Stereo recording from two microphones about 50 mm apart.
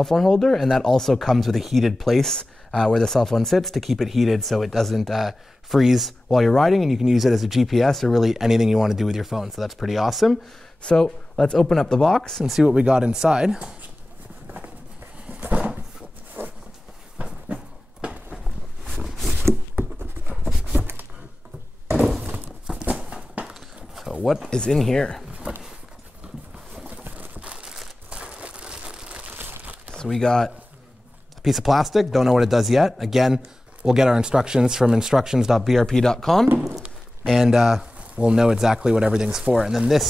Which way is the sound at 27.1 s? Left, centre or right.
Right.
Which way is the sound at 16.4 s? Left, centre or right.
Right.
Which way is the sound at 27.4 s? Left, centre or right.
Centre.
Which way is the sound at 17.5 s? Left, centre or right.
Right.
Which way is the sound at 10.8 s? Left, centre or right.
Centre.